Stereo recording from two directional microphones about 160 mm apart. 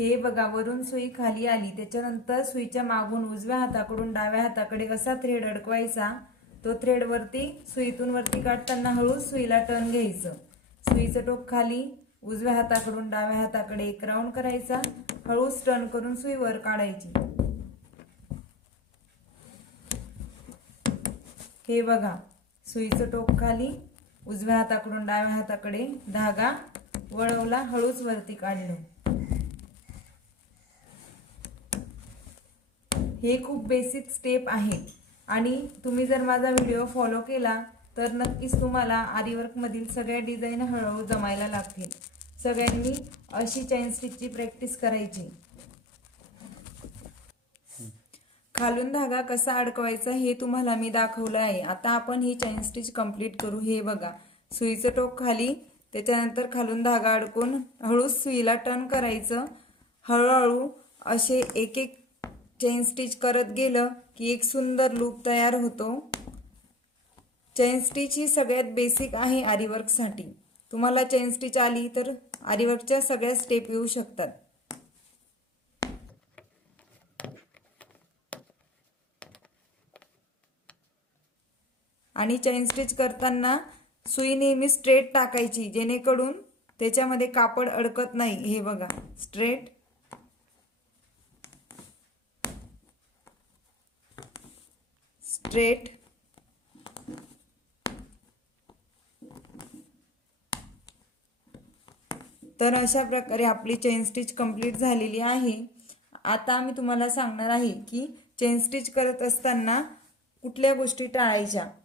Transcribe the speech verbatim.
हे बघा, वरून सुई खाली आली, त्याच्यानंतर सुईच्या मागून उजव्या हाताकडून डाव्या हाताकडे असा थ्रेड अडकवायचा. तो थ्रेड वरती सुईतून वरती काढताना हळू सुईला टर्न घ्यायचं. सुईचं टोक खाली, उजव्या हाताकडून डाव्या हाताकडे एक राऊंड करायचा, हळूच टर्न करून सुई वर काढायची. हे बघा, सुईचं टोक खाली, उजव्या हाताकडून डाव्या हाताकडे धागा वळवला, हळूच वरती काढलं. हे खूप बेसिक स्टेप आहे आणि तुम्ही जर माझा व्हिडिओ फॉलो केला तर नक्कीच तुम्हाला आरीवर्क मधील सगळ्या डिझाईन हळूहळू जमायला लागतील. सगळ्यांनी अशी चैन स्टिचची प्रॅक्टिस करायची. खालून धागा कसा अडकवायचा हे तुम्हाला मी दाखवलं आहे. आता आपण ही चैन स्टिच कंप्लीट करू. हे बघा, सुईचं टोक खाली, त्याच्यानंतर खालून धागा अडकून हळूच सुईला टर्न करायचं. हळूहळू असे एक एक चैन स्टिच करत गेलं की एक सुंदर लूप तयार होतो. चैन स्टिच ही सगळ्यात बेसिक आहे आरीवर्कसाठी. तुम्हाला चैन स्टिच आली तर आरीवर्कच्या सगळ्या स्टेप येऊ शकतात. आणि चैन स्टिच करताना सुई नेहमी स्ट्रेट टाकायची, जेणेकरून त्याच्यामध्ये कापड अडकत नाही. हे बघा, स्ट्रेट. स्ट्रेट. तर अशा प्रकारे आपली चैन स्टिच कंप्लीट झालेली आहे. आता मी तुम्हाला सांगणार आहे की चैन स्टिच करत असताना कुठल्या गोष्टी टाळायच्या.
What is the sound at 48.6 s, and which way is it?
Speech, 35° left (ahead or behind).